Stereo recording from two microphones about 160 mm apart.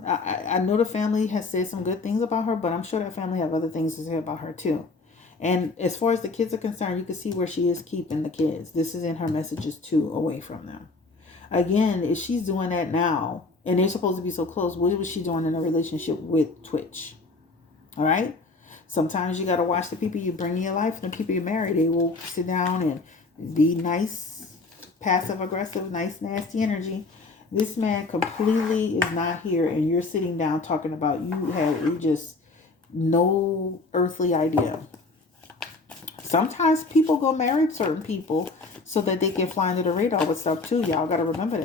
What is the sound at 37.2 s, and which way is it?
Speech, 50° left (ahead or behind).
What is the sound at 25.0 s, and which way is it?
Speech, 50° left (ahead or behind).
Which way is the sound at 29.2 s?
50° left (ahead or behind).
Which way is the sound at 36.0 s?
50° left (ahead or behind).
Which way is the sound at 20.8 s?
50° left (ahead or behind).